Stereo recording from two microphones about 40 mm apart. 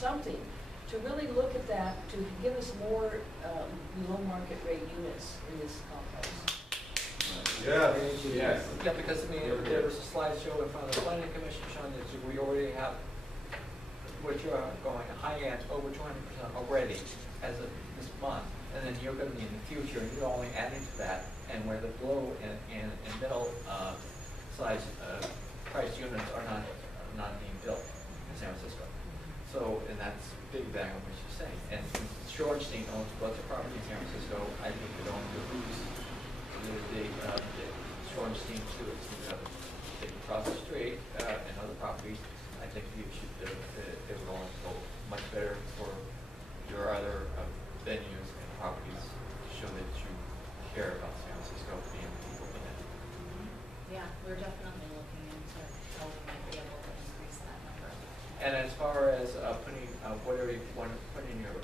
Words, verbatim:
something to really look at that, to give us more um, below market rate units in this complex. Yeah. Yes. Yeah, because I mean, yeah, there was a slideshow in front of the planning commission showing that we already have, which are going high end over two hundred percent already as of this month, and then you're going to be in the future, and you're only adding to that, and where the low and, and, and middle uh, size uh, price units are not are not being built in San Francisco. So, and that's big bang on what you're saying. And since Shortstein owns lots of property in San Francisco, I think it owns the Boots, the, the, uh, the Shortstein too, it's uh, across the street uh, and other properties. I think you should, uh, it would all go much better for your other uh, venues and properties to show that you care about San Francisco being people in it. Yeah, we're definitely looking into how we might be able to increase that number. And as far as uh, putting uh, whatever you want to put in your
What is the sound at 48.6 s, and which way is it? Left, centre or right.
Bow-wow, centre.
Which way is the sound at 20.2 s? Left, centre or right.
Right.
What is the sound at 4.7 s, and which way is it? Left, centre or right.
Speech, centre.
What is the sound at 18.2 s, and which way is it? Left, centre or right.
Speech, centre.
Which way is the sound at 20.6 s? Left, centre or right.
Centre.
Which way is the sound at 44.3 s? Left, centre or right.
Centre.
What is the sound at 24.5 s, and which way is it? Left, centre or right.
Drawer open or close, centre.